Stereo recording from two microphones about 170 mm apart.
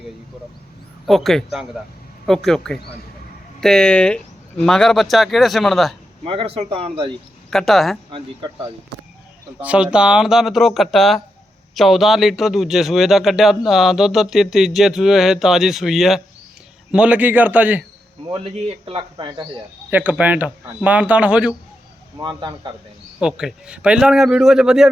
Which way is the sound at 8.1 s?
25° right (ahead or behind).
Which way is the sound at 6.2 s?
30° right (ahead or behind).